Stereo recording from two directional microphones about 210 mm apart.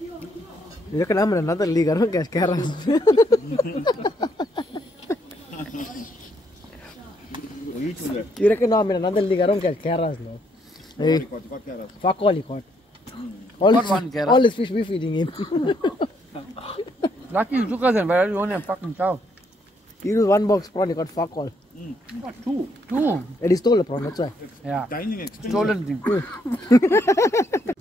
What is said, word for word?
Ya kenapa menonton liga kan guys sekarang. Kira kenapa menonton liga kan guys sekarang no. Hey, fuck all he caught. All all his fish we feeding him. Lucky you took us and where you only have fucking cow. He was one box prawn, he got fuck all. Mm. What, two? Two. And he stole a prawn, that's why. Yeah. Dining expensive. Stolen thing.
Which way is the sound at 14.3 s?
25° left (ahead or behind).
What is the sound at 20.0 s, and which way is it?
Speech, 15° left (ahead or behind).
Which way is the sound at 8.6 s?
20° left (ahead or behind).